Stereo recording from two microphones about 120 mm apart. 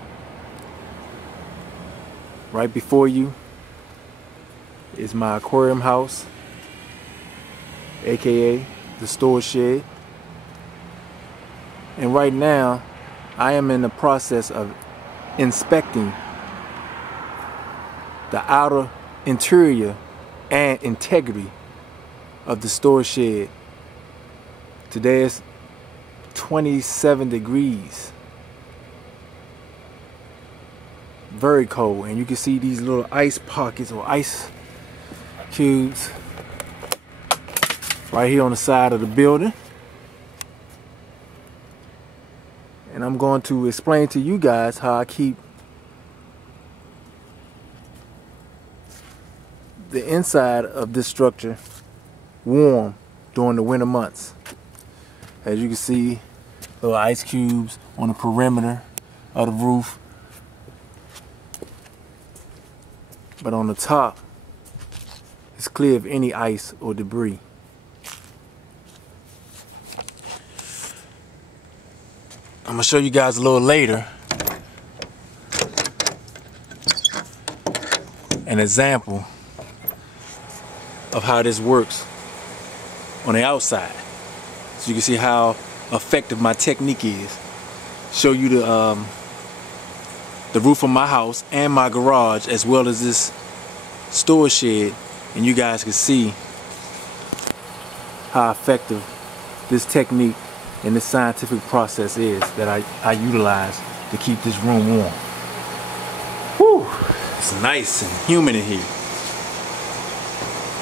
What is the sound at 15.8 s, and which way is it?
Speech, 20° right (ahead or behind).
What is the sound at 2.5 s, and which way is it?
Speech, 10° right (ahead or behind).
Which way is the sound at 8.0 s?
10° right (ahead or behind).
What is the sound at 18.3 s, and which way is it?
Speech, 5° right (ahead or behind).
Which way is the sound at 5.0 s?
10° right (ahead or behind).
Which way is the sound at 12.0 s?
Centre (ahead or behind).